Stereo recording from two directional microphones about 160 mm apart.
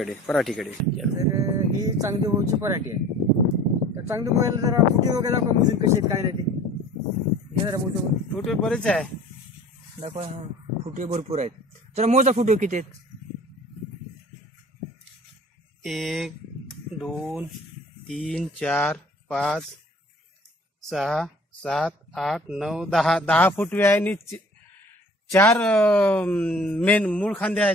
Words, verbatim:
पराठीकडे तर ही चांगली भाऊची पराठी आहे. तर चांगली भाऊला जरा फुटे वगैरे दाखवा मोजून कसे आहेत काय नाही ते. हे जरा मोजू. फुटे बरेच आहे दाखवा. फुटे भरपूर आहेत. जरा मोजा फुटे किती आहेत. एक दोन तीन चार पाच सहा सात आठ नऊ दहा दहा फुटवे आहे आणि चार मेन मूळ खांदे आहेत.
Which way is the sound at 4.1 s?
20° right (ahead or behind).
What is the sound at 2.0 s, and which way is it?
Speech, 15° right (ahead or behind).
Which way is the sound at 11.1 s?
40° right (ahead or behind).